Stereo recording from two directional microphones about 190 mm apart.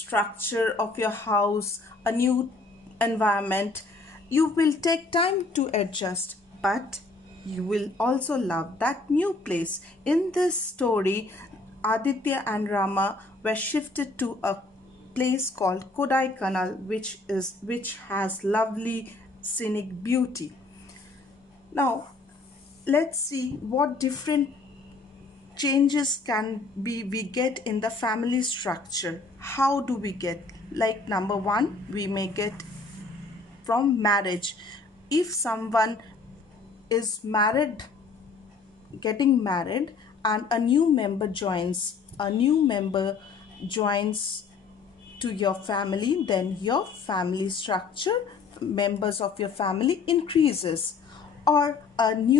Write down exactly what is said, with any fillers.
structure of your house, a new environment, you will take time to adjust, but you will also love that new place. In this story, Aditya and Rama were shifted to a place called Kodaikanal, which is which has lovely scenic beauty. Now let's see what different changes can be we get in the family structure. How do we get? Like number one, we may get from marriage. If someone is married, getting married, and a new member joins, a new member joins to your family, then your family structure, members of your family increases. Or a new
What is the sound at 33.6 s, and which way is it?
A woman's voice, 20° left (ahead or behind).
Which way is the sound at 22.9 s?
15° left (ahead or behind).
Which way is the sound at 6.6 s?
Centre (ahead or behind).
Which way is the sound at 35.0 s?
15° left (ahead or behind).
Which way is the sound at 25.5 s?
20° left (ahead or behind).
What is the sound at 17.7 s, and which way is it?
Speech, 10° left (ahead or behind).